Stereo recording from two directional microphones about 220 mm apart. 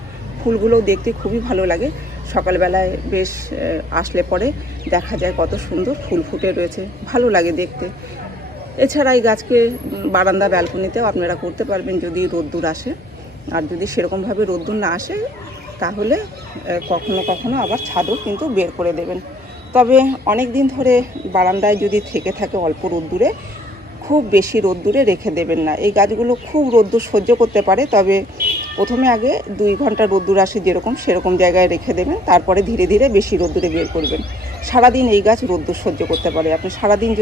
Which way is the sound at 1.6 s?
15° right (ahead or behind).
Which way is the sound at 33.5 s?
45° right (ahead or behind).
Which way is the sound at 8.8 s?
15° right (ahead or behind).